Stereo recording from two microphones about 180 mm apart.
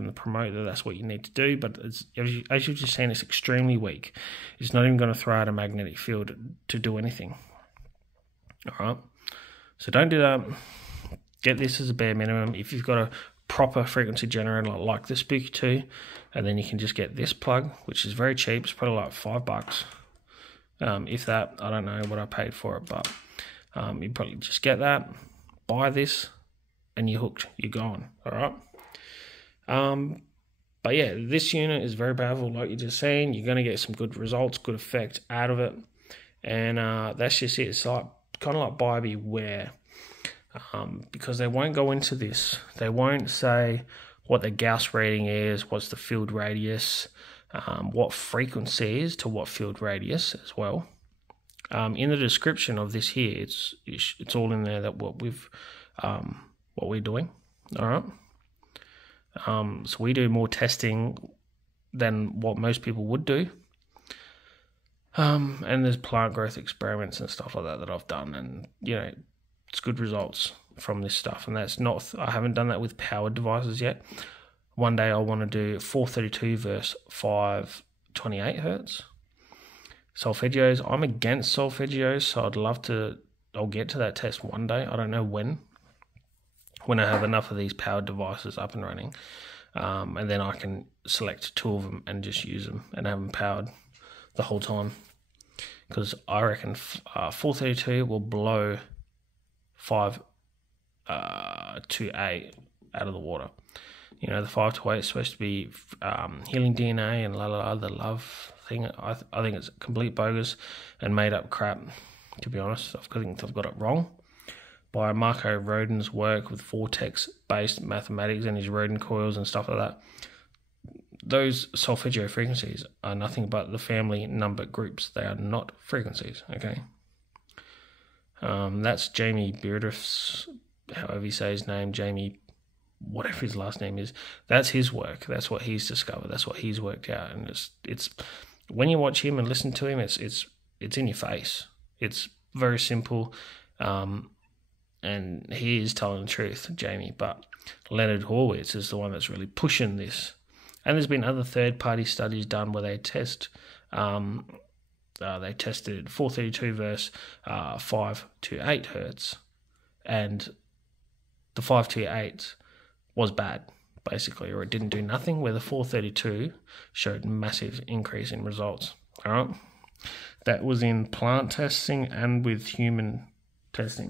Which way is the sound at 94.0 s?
20° right (ahead or behind).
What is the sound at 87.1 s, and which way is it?
Speech, 5° right (ahead or behind).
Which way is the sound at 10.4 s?
Centre (ahead or behind).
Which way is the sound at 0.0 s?
15° right (ahead or behind).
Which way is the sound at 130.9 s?
Centre (ahead or behind).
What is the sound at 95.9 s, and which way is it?
Speech, 5° right (ahead or behind).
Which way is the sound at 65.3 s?
5° right (ahead or behind).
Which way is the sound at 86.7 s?
Centre (ahead or behind).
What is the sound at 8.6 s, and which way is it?
Speech, 10° right (ahead or behind).